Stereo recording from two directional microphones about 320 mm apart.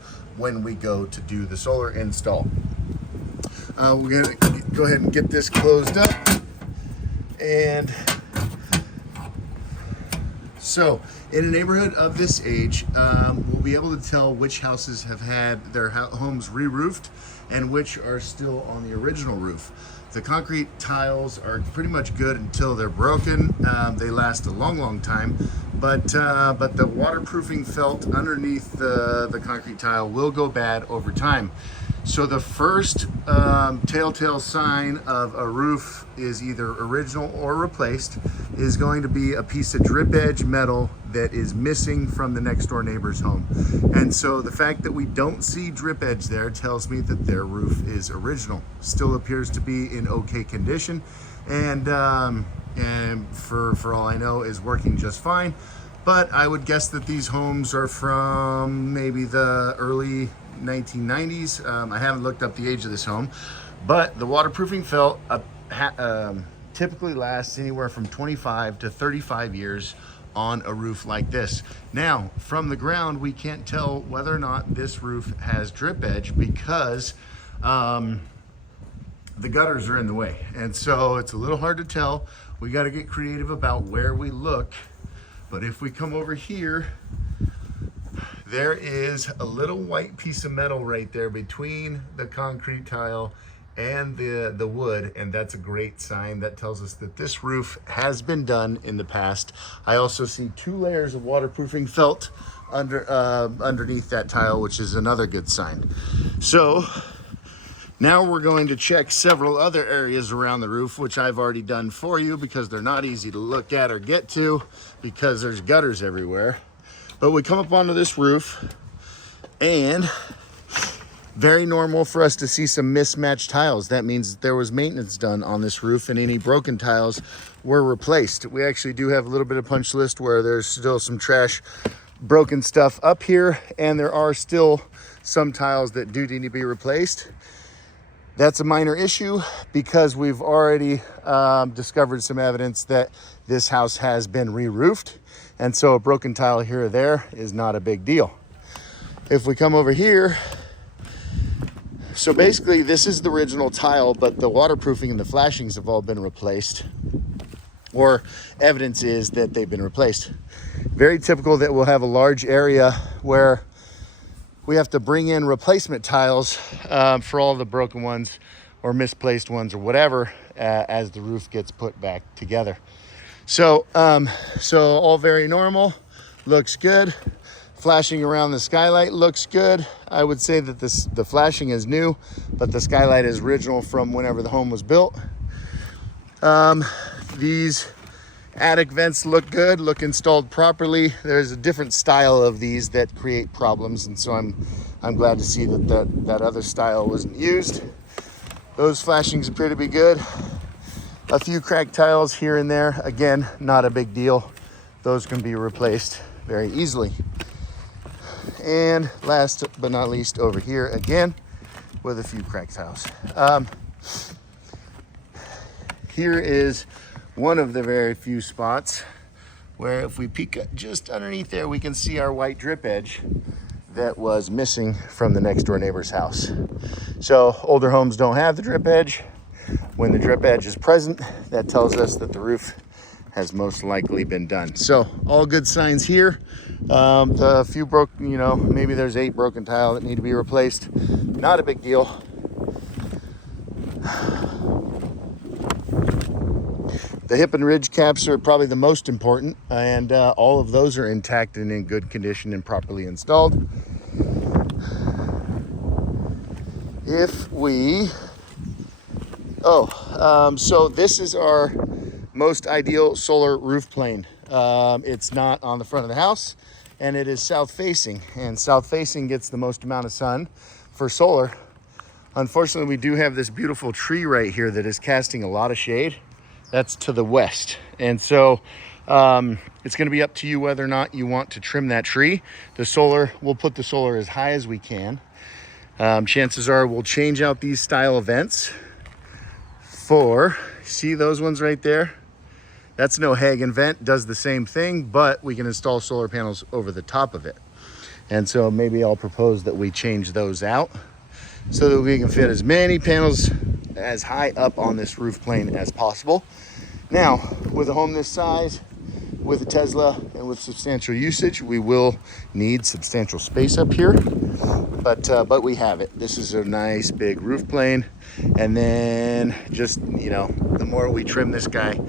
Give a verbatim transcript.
when we go to do the solar install. Uh, we're going to go ahead and get this closed up. And so in a neighborhood of this age, um, we'll be able to tell which houses have had their homes re-roofed and which are still on the original roof. The concrete tiles are pretty much good until they're broken. Um, they last a long, long time, but uh, but the waterproofing felt underneath the, the concrete tile will go bad over time. So the first um, telltale sign of a roof is either original or replaced is going to be a piece of drip edge metal that is missing from the next door neighbor's home. And so the fact that we don't see drip edge there tells me that their roof is original. Still appears to be in okay condition, and um, and for, for all I know is working just fine. But I would guess that these homes are from maybe the early nineteen nineties. Um, I haven't looked up the age of this home, but the waterproofing felt uh, ha um, typically lasts anywhere from twenty-five to thirty-five years on a roof like this. Now, from the ground, we can't tell whether or not this roof has drip edge because um, the gutters are in the way. And so it's a little hard to tell. We got to get creative about where we look. But if we come over here, there is a little white piece of metal right there between the concrete tile and the, the wood, and that's a great sign. That tells us that this roof has been done in the past. I also see two layers of waterproofing felt under uh, underneath that tile, which is another good sign. So now we're going to check several other areas around the roof, which I've already done for you because they're not easy to look at or get to because there's gutters everywhere. But we come up onto this roof, and very normal for us to see some mismatched tiles. That means there was maintenance done on this roof and any broken tiles were replaced. We actually do have a little bit of punch list where there's still some trash, broken stuff up here, and there are still some tiles that do need to be replaced. That's a minor issue because we've already um, discovered some evidence that this house has been re-roofed. And so a broken tile here or there is not a big deal. If we come over here, so basically this is the original tile, but the waterproofing and the flashings have all been replaced, or evidence is that they've been replaced. Very typical that we'll have a large area where we have to bring in replacement tiles um, for all the broken ones or misplaced ones or whatever uh, as the roof gets put back together. So, um, so all very normal, looks good. Flashing around the skylight looks good. I would say that this the flashing is new, but the skylight is original from whenever the home was built. Um, these attic vents look good, look installed properly. There's a different style of these that create problems, and so I'm I'm glad to see that that, that other style wasn't used. Those flashings appear to be good. A few cracked tiles here and there, again, not a big deal. Those can be replaced very easily. And last but not least, over here again with a few cracked tiles. Um, here is one of the very few spots where if we peek just underneath there, we can see our white drip edge that was missing from the next door neighbor's house. So older homes don't have the drip edge. When the drip edge is present, that tells us that the roof has most likely been done. So all good signs here. Um, the few broken, you know, maybe there's eight broken tile that need to be replaced. Not a big deal. The hip and ridge caps are probably the most important, and uh, all of those are intact and in good condition and properly installed. If we, oh, um, so this is our most ideal solar roof plane. Um, it's not on the front of the house, and it is south facing, and south facing gets the most amount of sun for solar. Unfortunately, we do have this beautiful tree right here that is casting a lot of shade. That's to the west, and so um, it's going to be up to you whether or not you want to trim that tree. The solar, we'll put the solar as high as we can. Um, chances are we'll change out these style of vents for, see those ones right there? That's no Hagen vent, does the same thing, but we can install solar panels over the top of it. And so maybe I'll propose that we change those out so that we can fit as many panels as high up on this roof plane as possible. Now, with a home this size, with a Tesla, and with substantial usage, we will need substantial space up here, but uh, but we have it. This is a nice big roof plane, and then just, you know, the more we trim this guy,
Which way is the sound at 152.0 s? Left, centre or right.
Centre.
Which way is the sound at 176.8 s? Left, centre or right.
Centre.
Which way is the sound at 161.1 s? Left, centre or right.
Centre.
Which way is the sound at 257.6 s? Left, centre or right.
Centre.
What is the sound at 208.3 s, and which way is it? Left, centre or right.
Speech, centre.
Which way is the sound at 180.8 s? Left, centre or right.
Left.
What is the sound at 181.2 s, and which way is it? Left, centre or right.
Speech, centre.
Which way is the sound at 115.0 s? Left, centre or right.
Centre.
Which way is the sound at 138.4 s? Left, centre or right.
Centre.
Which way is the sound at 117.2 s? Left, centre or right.
Left.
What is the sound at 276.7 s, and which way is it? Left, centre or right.
Speech, centre.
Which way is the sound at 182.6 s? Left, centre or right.
Centre.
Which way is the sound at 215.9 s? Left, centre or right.
Centre.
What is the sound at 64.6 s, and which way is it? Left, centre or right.
Speech, centre.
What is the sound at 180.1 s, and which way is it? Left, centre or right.
Speech, centre.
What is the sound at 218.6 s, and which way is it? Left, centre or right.
Speech, centre.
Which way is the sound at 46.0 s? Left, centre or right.
Centre.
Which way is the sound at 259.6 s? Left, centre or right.
Centre.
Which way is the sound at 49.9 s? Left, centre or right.
Centre.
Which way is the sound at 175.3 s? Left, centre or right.
Left.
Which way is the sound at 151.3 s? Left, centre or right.
Centre.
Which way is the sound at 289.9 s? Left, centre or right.
Centre.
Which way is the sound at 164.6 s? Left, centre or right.
Centre.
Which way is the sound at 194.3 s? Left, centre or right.
Centre.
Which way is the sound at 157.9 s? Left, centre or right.
Centre.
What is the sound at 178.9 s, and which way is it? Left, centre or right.
Speech, left.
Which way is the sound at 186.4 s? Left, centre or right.
Centre.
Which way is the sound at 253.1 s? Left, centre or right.
Centre.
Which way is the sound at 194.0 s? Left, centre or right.
Left.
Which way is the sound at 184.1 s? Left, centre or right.
Centre.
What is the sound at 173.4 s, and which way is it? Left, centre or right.
Speech, centre.